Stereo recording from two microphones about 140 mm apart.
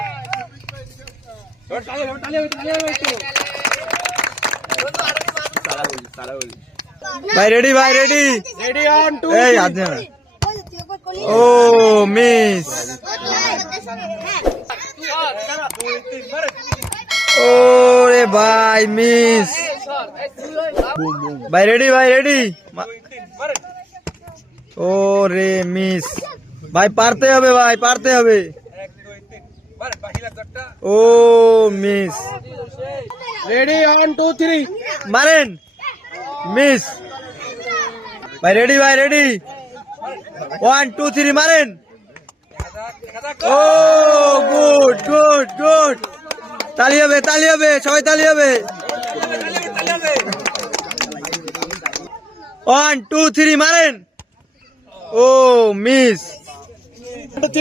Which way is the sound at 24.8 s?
10° right (ahead or behind).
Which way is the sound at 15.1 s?
20° left (ahead or behind).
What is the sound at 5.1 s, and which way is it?
Typing, 10° left (ahead or behind).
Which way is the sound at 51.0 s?
15° left (ahead or behind).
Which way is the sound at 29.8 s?
15° right (ahead or behind).